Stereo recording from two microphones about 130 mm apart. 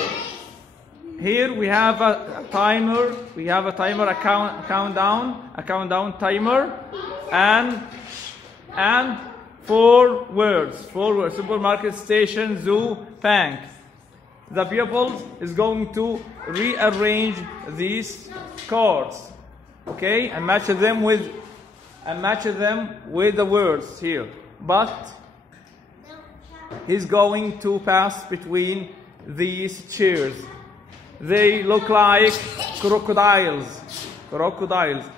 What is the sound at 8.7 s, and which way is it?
A man's voice, 10° right (ahead or behind).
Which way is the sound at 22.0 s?
40° right (ahead or behind).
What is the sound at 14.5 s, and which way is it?
A man's voice, 15° right (ahead or behind).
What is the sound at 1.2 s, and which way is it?
A man's voice, 20° right (ahead or behind).